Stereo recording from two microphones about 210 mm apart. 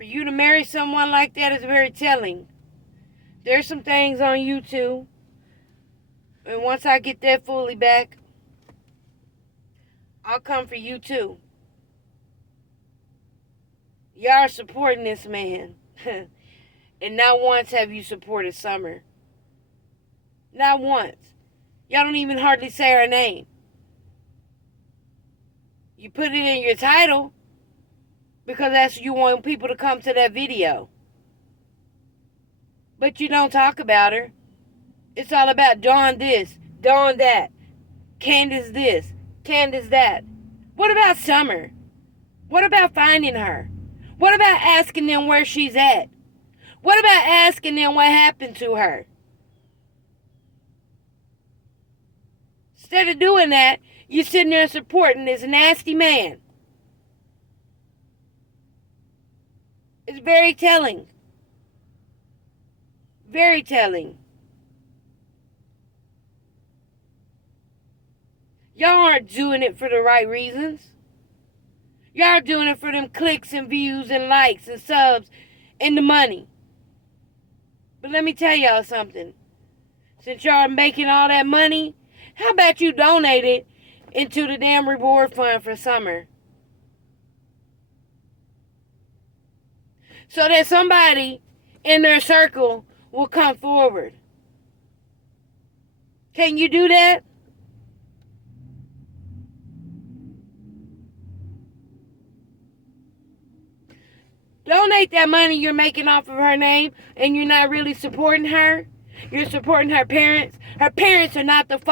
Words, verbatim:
For you to marry someone like that is very telling. There's some things on you too. And once I get that fully back, I'll come for you too. Y'all are supporting this man. And not once have you supported Summer. Not once. Y'all don't even hardly say her name. You put it in your title because that's you want people to come to that video. But you don't talk about her. It's all about Dawn this, Dawn that, Candace this, Candace that. What about Summer? What about finding her? What about asking them where she's at? What about asking them what happened to her? Instead of doing that, you're sitting there supporting this nasty man. It's very telling. Very telling. Y'all aren't doing it for the right reasons. Y'all are doing it for them clicks and views and likes and subs and the money. But let me tell y'all something. Since y'all are making all that money, how about you donate it into the damn reward fund for Summer? So that somebody in their circle will come forward. Can you do that? Donate that money you're making off of her name and you're not really supporting her. You're supporting her parents. Her parents are not the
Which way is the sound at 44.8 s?
35° right (ahead or behind).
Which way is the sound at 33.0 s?
40° right (ahead or behind).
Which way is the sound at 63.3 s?
35° right (ahead or behind).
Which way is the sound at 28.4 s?
40° right (ahead or behind).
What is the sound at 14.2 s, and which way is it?
Speech, 40° right (ahead or behind).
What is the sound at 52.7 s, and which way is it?
Speech, 40° right (ahead or behind).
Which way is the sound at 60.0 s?
40° right (ahead or behind).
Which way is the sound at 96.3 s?
35° right (ahead or behind).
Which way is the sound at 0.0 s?
40° right (ahead or behind).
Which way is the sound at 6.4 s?
40° right (ahead or behind).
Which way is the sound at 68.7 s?
40° right (ahead or behind).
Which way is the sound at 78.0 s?
40° right (ahead or behind).